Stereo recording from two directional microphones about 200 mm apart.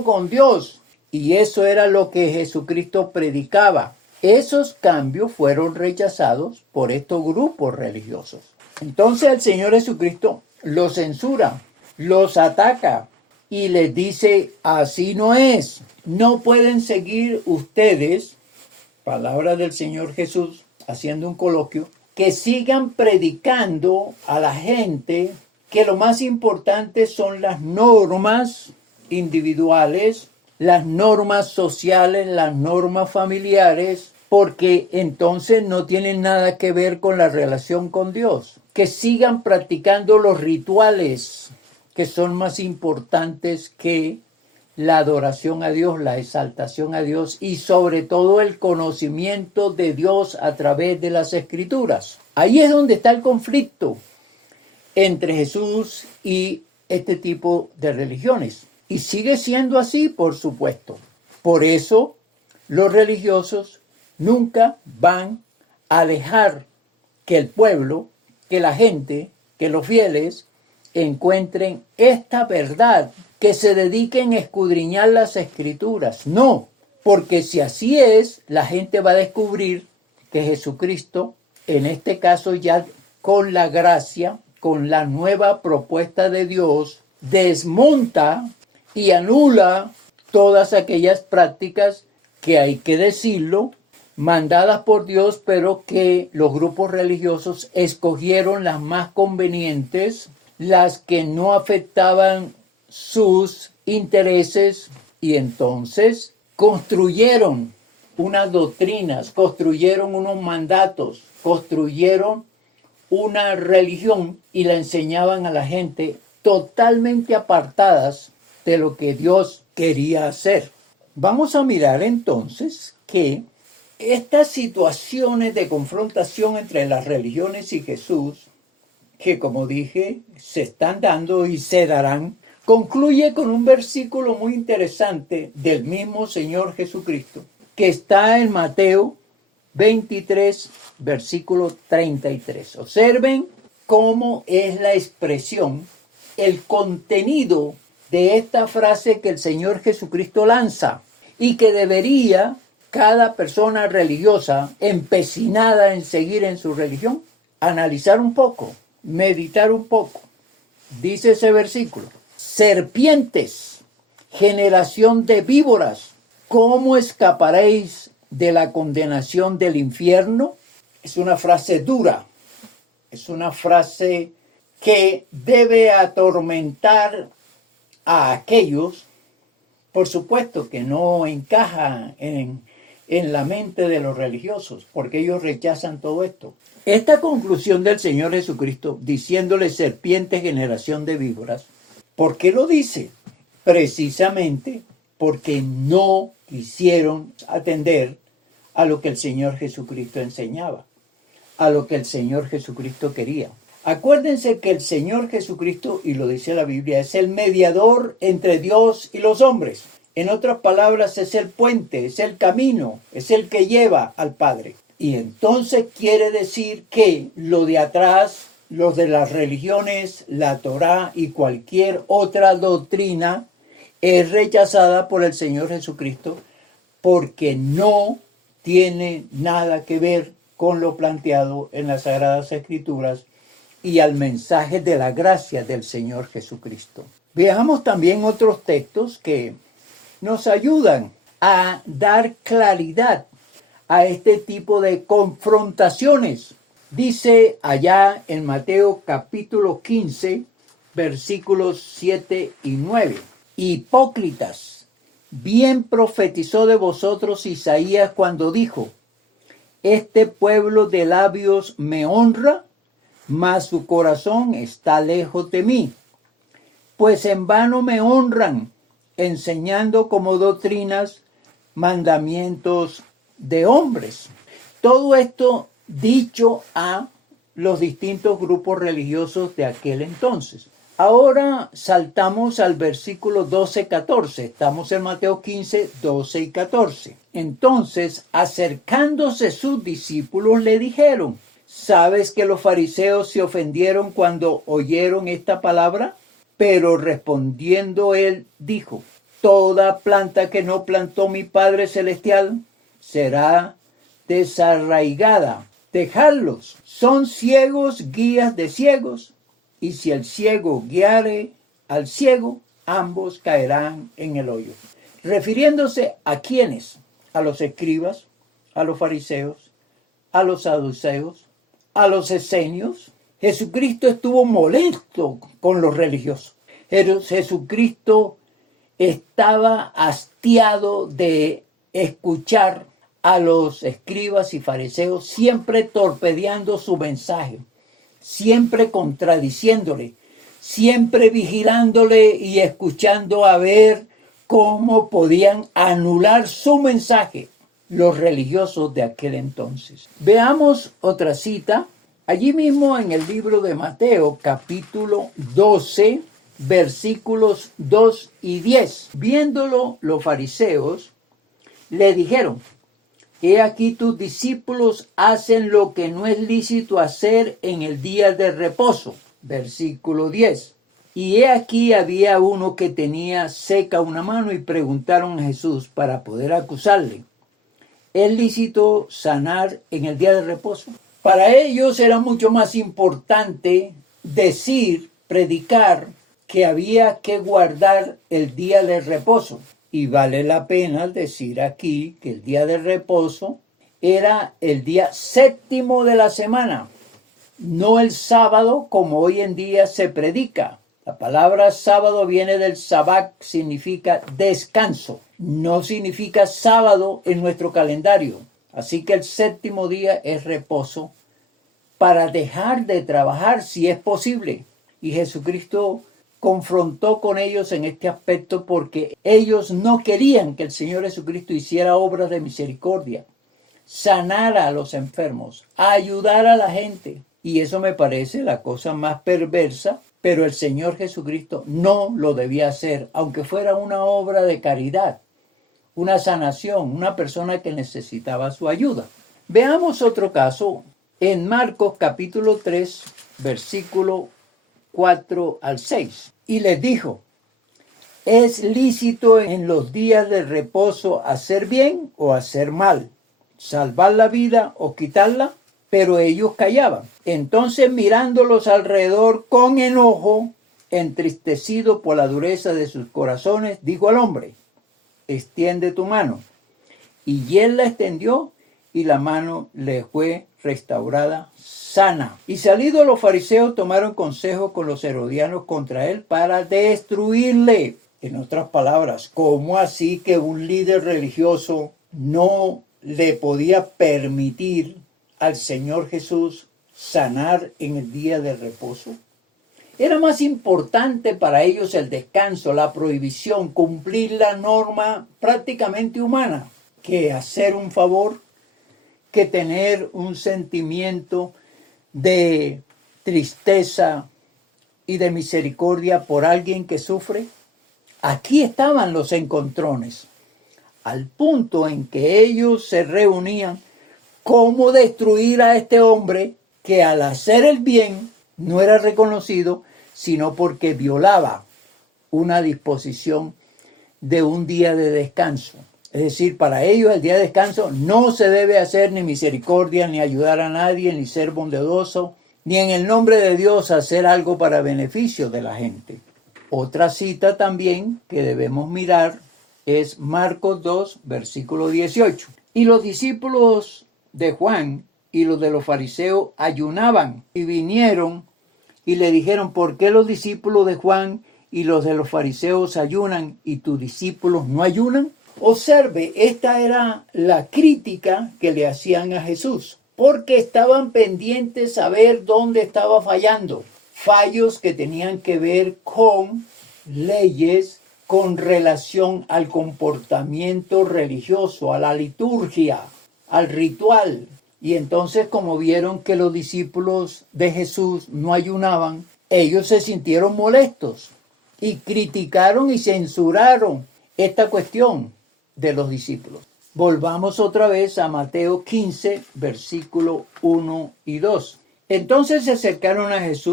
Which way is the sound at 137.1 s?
35° right (ahead or behind).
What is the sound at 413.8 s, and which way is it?
Speech, 30° right (ahead or behind).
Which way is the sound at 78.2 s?
20° right (ahead or behind).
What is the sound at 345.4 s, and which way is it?
Speech, 30° right (ahead or behind).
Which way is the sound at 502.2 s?
20° right (ahead or behind).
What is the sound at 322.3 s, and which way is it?
Speech, 30° right (ahead or behind).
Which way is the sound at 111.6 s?
35° right (ahead or behind).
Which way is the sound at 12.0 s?
30° right (ahead or behind).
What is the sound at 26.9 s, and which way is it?
Speech, 35° right (ahead or behind).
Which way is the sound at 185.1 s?
35° right (ahead or behind).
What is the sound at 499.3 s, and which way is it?
Speech, 20° right (ahead or behind).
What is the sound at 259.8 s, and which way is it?
Speech, 25° right (ahead or behind).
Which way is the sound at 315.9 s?
30° right (ahead or behind).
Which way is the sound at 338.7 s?
30° right (ahead or behind).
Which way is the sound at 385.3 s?
30° right (ahead or behind).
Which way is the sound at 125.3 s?
35° right (ahead or behind).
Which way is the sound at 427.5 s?
30° right (ahead or behind).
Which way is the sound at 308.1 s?
30° right (ahead or behind).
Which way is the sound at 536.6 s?
20° right (ahead or behind).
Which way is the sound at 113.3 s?
35° right (ahead or behind).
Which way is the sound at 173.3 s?
35° right (ahead or behind).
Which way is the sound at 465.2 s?
25° right (ahead or behind).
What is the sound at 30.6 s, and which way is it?
Speech, 20° right (ahead or behind).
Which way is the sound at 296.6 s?
30° right (ahead or behind).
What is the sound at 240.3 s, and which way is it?
Speech, 20° right (ahead or behind).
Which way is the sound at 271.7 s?
20° right (ahead or behind).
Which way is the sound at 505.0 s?
20° right (ahead or behind).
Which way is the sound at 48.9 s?
25° right (ahead or behind).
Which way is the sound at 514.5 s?
20° right (ahead or behind).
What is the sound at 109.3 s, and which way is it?
Speech, 35° right (ahead or behind).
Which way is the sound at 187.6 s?
25° right (ahead or behind).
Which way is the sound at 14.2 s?
25° right (ahead or behind).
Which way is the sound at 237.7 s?
20° right (ahead or behind).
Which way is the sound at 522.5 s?
20° right (ahead or behind).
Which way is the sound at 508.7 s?
20° right (ahead or behind).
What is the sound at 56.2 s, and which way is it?
Speech, 25° right (ahead or behind).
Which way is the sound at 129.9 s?
35° right (ahead or behind).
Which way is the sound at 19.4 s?
35° right (ahead or behind).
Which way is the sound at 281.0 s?
15° right (ahead or behind).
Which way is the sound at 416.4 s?
25° right (ahead or behind).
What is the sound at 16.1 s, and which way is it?
Speech, 35° right (ahead or behind).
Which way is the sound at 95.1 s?
25° right (ahead or behind).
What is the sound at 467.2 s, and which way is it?
Speech, 30° right (ahead or behind).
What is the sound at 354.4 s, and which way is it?
Speech, 25° right (ahead or behind).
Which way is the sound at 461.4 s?
25° right (ahead or behind).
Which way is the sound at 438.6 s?
35° right (ahead or behind).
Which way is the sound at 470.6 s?
30° right (ahead or behind).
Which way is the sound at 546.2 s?
25° right (ahead or behind).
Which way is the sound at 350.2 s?
15° right (ahead or behind).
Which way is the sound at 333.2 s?
25° right (ahead or behind).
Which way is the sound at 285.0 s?
20° right (ahead or behind).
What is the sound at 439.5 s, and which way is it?
A man's voice, 15° right (ahead or behind).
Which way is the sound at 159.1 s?
25° right (ahead or behind).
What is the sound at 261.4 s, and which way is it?
Speech, 25° right (ahead or behind).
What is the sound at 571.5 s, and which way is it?
Speech, 35° right (ahead or behind).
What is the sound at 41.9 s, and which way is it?
Speech, 20° right (ahead or behind).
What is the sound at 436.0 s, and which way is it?
A man's voice, 25° right (ahead or behind).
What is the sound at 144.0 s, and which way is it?
Speech, 35° right (ahead or behind).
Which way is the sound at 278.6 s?
15° right (ahead or behind).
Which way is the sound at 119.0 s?
20° right (ahead or behind).